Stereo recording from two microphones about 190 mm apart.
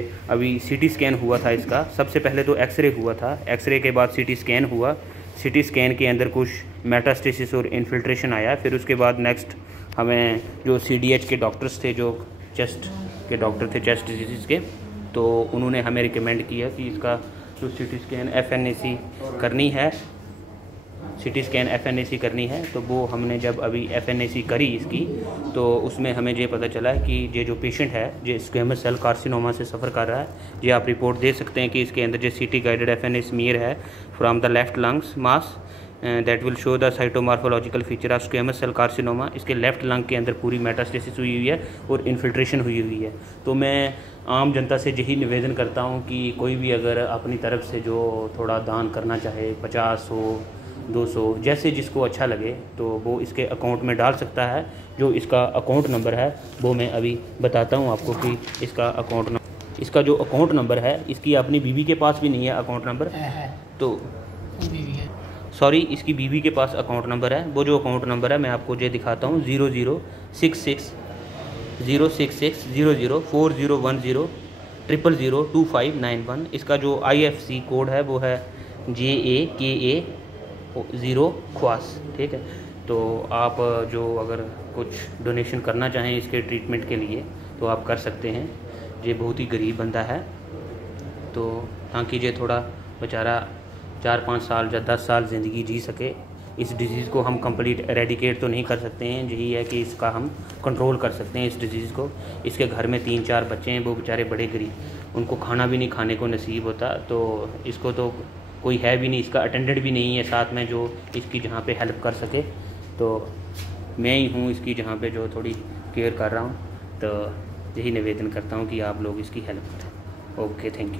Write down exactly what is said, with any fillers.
अभी CT scan हुआ था इसका। सबसे पहले तो एक्सरे हुआ था, एक्सरे के बाद सीटी स्कैन हुआ। सीटी स्कैन के अंदर कुछ मेटास्टेसिस और इन्फिल्ट्रेशन आया। फिर उसके बाद नेक्स्ट हमें जो सी डी एच के डॉक्टर्स थे, जो चेस्ट के डॉक्टर थे, चेस्ट डिजीज़ के, तो उन्होंने हमें रिकमेंड किया कि इसका जो CT scan F N A सी करनी है, CT scan F N A सी करनी है। तो वो हमने जब अभी एफ एन ए सी करी इसकी, तो उसमें हमें ये पता चला कि ये जो पेशेंट है जो स्क्वेमस सेल कार्सिनोमा से सफ़र कर रहा है, ये आप रिपोर्ट दे सकते हैं कि इसके अंदर जो सीटी guided F N A smear है from the left lungs mass that will show the साइटोमॉर्फोलॉजिकल feature of squamous cell carcinoma. इसके लेफ्ट लंग के अंदर पूरी मेटास्टेसिस हुई हुई है और इन्फिल्ट्रेशन हुई हुई है। तो मैं आम जनता से यही निवेदन करता हूँ कि कोई भी अगर अपनी तरफ से जो थोड़ा दान करना चाहे, पचास सौ दो सौ जैसे जिसको अच्छा लगे, तो वो इसके अकाउंट में डाल सकता है। जो इसका अकाउंट नंबर है वो मैं अभी बताता हूँ आपको कि इसका अकाउंट नंबर, इसका जो अकाउंट नंबर है, इसकी अपनी बीवी के पास भी नहीं है अकाउंट नंबर, तो सॉरी इसकी बीवी के पास अकाउंट नंबर है। वो जो अकाउंट नंबर है मैं आपको ये दिखाता हूँ, zero zero six six zero six six zero zero four zero one zero triple zero two five nine one. इसका जो आई एफ सी कोड है वो है जे ए के ए ज़ीरो ख्वास, ठीक है। तो आप जो अगर कुछ डोनेशन करना चाहें इसके ट्रीटमेंट के लिए तो आप कर सकते हैं। ये बहुत ही गरीब बंदा है, तो ताकि ये थोड़ा बेचारा चार पाँच साल या दस साल ज़िंदगी जी सके। इस डिज़ीज़ को हम कंप्लीट एरेडिकेट तो नहीं कर सकते हैं, यही है कि इसका हम कंट्रोल कर सकते हैं इस डिज़ीज़ को। इसके घर में तीन चार बच्चे हैं, वो बेचारे बड़े गरीब, उनको खाना भी नहीं खाने को नसीब होता। तो इसको तो कोई है भी नहीं, इसका अटेंडेंट भी नहीं है साथ में जो इसकी जहाँ पे हेल्प कर सके। तो मैं ही हूँ इसकी जहाँ पे जो थोड़ी केयर कर रहा हूँ। तो यही निवेदन करता हूँ कि आप लोग इसकी हेल्प करें। Okay, thank you.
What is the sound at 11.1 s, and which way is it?
A man's voice, 10° left (ahead or behind).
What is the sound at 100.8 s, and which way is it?
Speech, 10° left (ahead or behind).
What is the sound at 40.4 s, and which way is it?
A man's voice, 5° left (ahead or behind).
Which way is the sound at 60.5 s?
15° left (ahead or behind).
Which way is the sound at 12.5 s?
15° left (ahead or behind).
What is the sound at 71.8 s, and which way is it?
Speech, 5° right (ahead or behind).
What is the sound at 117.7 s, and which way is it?
Speech, 5° left (ahead or behind).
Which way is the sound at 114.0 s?
5° left (ahead or behind).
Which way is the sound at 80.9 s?
Centre (ahead or behind).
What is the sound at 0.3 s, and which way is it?
A man's voice, 10° right (ahead or behind).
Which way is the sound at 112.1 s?
20° left (ahead or behind).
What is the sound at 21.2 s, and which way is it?
Speech, 5° left (ahead or behind).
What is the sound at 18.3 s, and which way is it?
A man's voice, 10° left (ahead or behind).